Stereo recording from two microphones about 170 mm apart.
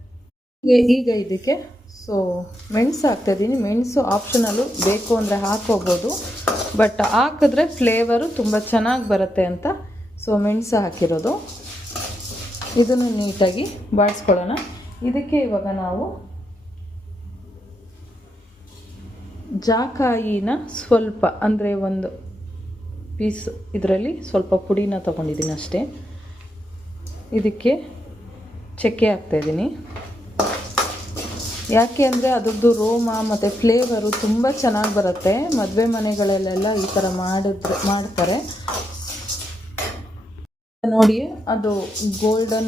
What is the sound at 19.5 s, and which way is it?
Speech, 20° left (ahead or behind).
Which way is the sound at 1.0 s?
20° left (ahead or behind).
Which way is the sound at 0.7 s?
Centre (ahead or behind).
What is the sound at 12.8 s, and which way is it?
A woman's voice, 25° left (ahead or behind).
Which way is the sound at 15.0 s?
15° left (ahead or behind).